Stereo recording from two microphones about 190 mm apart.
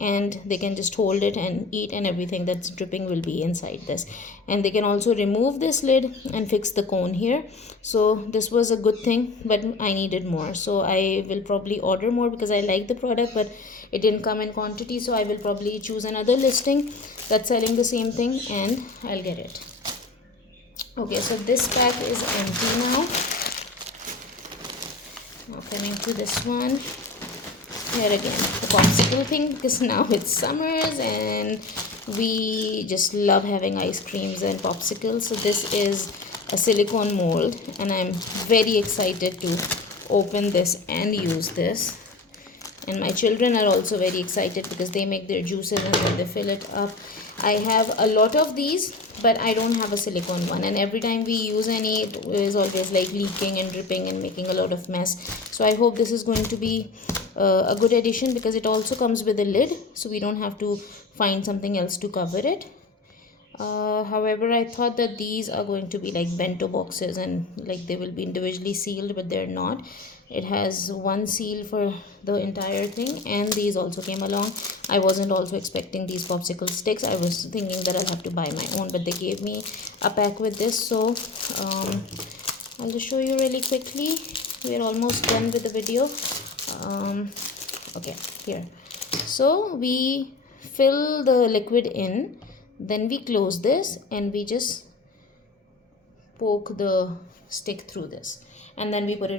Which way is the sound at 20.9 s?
50° left (ahead or behind).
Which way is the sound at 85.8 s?
45° left (ahead or behind).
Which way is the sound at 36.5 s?
45° left (ahead or behind).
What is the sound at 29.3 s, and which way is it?
Speech, 50° left (ahead or behind).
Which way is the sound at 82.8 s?
45° left (ahead or behind).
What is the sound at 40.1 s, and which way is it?
Speech, 40° left (ahead or behind).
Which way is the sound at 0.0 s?
40° left (ahead or behind).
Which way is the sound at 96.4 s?
45° left (ahead or behind).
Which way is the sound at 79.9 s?
50° left (ahead or behind).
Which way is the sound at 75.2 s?
40° left (ahead or behind).